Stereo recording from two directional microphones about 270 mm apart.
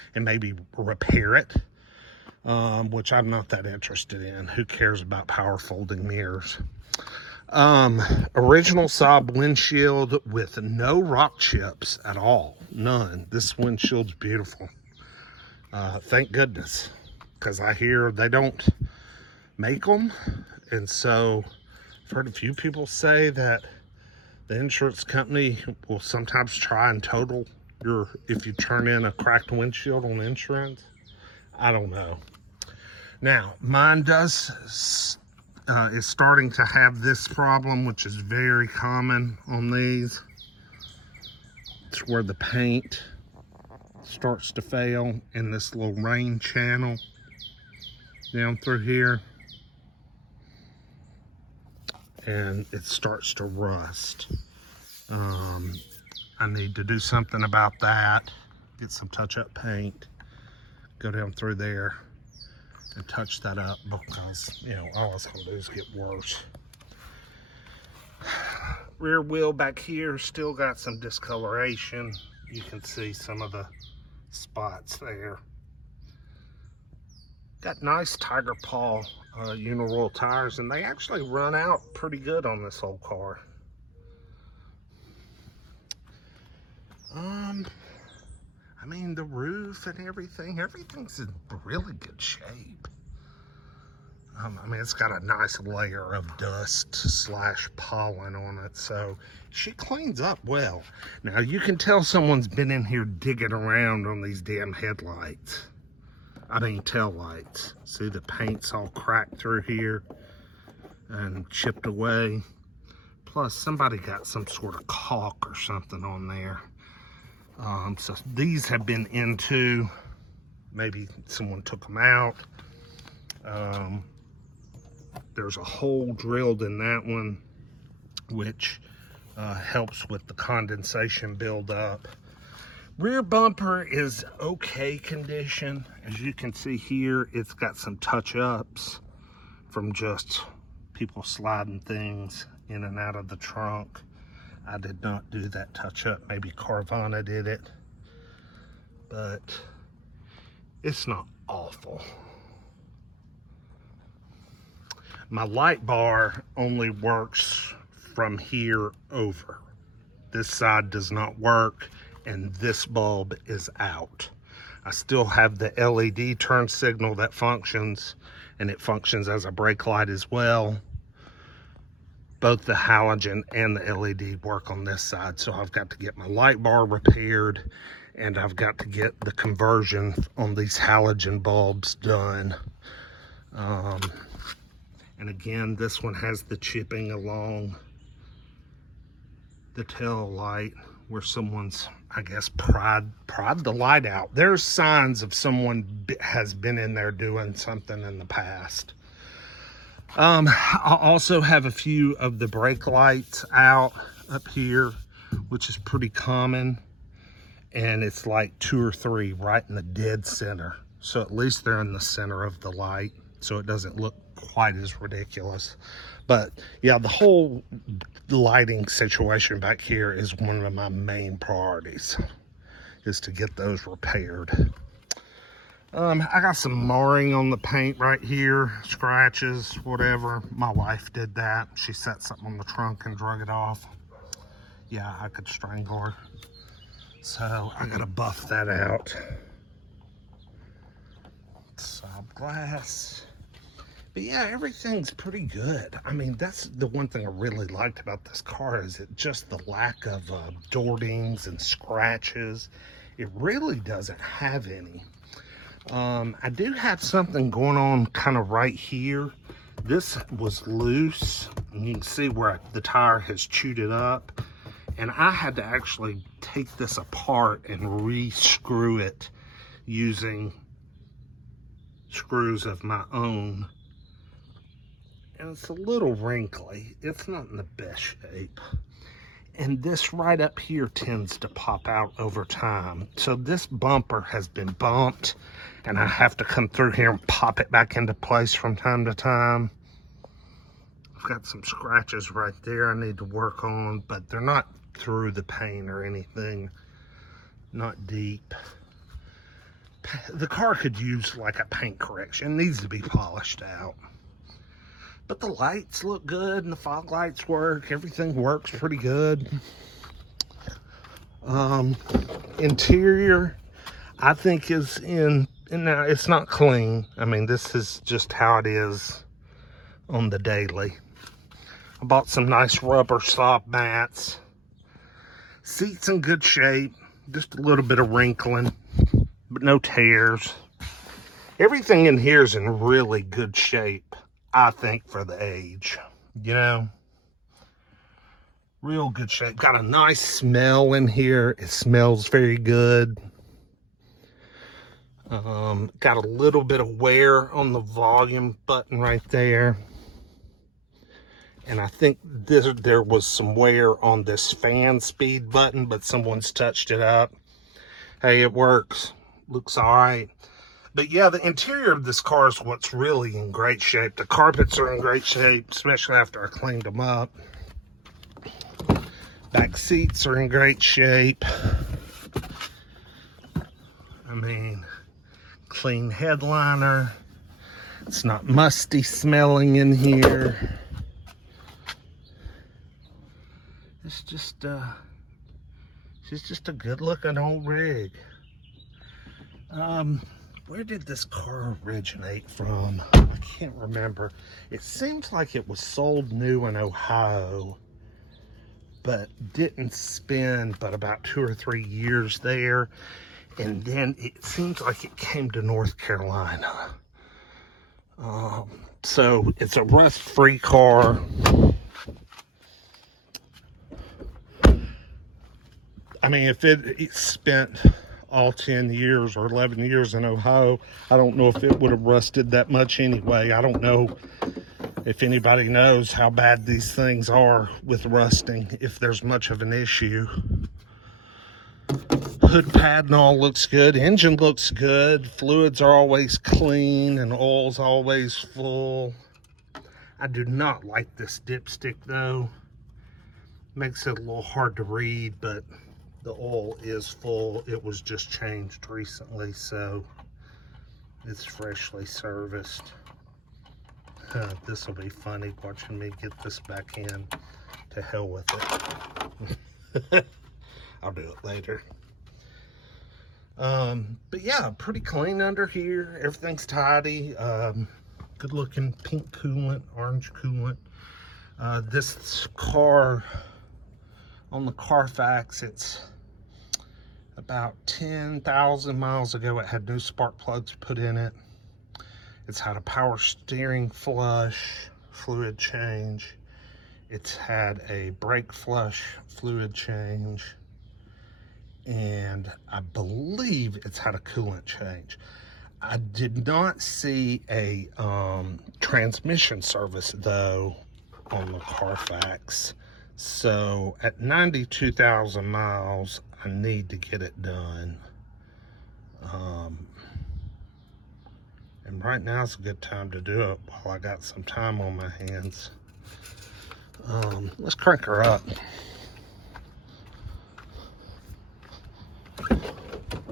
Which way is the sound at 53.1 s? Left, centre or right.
Right.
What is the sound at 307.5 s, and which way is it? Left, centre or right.
Speech, right.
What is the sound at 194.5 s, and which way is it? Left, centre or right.
Speech, right.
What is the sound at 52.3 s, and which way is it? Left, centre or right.
Speech, right.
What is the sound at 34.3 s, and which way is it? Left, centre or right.
Speech, centre.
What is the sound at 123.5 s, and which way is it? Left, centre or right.
Speech, right.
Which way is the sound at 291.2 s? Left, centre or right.
Centre.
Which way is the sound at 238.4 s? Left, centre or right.
Centre.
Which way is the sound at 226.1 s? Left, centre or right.
Centre.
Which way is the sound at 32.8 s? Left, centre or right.
Right.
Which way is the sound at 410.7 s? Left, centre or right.
Centre.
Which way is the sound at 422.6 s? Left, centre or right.
Right.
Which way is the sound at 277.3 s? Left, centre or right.
Centre.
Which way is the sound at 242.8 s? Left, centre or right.
Centre.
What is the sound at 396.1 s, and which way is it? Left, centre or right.
Speech, right.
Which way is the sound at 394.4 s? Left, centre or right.
Centre.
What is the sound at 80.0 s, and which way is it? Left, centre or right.
Speech, right.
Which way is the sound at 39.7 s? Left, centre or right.
Centre.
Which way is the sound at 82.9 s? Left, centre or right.
Right.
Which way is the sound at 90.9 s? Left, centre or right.
Centre.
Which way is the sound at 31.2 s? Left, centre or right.
Right.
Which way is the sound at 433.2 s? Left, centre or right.
Right.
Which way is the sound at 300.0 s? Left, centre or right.
Centre.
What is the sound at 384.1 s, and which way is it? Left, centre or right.
Speech, centre.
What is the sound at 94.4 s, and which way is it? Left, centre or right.
Speech, right.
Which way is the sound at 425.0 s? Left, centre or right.
Right.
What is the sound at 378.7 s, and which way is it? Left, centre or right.
Speech, centre.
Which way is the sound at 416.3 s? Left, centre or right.
Right.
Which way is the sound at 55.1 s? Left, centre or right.
Right.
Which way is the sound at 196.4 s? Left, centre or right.
Right.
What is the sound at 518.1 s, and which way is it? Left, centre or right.
Speech, right.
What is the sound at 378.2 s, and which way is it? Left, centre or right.
Speech, centre.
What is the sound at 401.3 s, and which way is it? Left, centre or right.
Speech, right.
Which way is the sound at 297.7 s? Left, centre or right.
Centre.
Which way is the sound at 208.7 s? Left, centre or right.
Right.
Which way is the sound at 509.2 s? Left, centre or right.
Right.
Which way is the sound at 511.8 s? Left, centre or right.
Right.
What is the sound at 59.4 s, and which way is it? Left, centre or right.
Speech, right.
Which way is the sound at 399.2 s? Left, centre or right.
Centre.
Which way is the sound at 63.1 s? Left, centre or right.
Right.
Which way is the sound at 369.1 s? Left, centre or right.
Right.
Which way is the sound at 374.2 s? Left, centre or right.
Right.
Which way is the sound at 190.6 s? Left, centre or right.
Centre.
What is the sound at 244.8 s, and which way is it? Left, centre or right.
Speech, centre.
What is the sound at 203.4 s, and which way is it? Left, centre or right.
Speech, right.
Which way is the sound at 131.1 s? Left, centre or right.
Right.